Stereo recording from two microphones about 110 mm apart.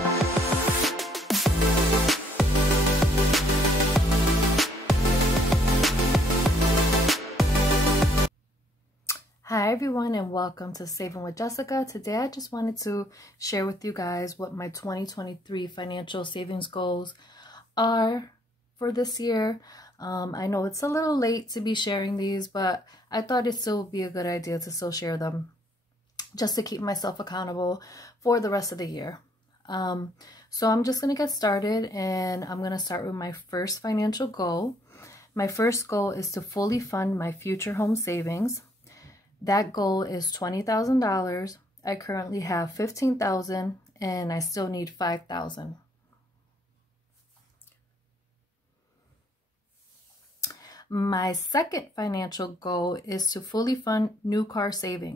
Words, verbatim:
Hi everyone, and welcome to Saving with Jessica. Today I just wanted to share with you guys what my twenty twenty-three financial savings goals are for this year. Um, I know it's a little late to be sharing these, but I thought it still would be a good idea to still share them just to keep myself accountable for the rest of the year. Um, so I'm just going to get started, and I'm going to start with my first financial goal. My first goal is to fully fund my future home savings. That goal is twenty thousand dollars. I currently have fifteen thousand dollars and I still need five thousand dollars. My second financial goal is to fully fund new car savings.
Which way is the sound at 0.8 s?
Centre (ahead or behind).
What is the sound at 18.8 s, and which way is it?
Speech, 35° left (ahead or behind).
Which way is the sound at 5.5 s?
Centre (ahead or behind).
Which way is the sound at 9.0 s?
25° left (ahead or behind).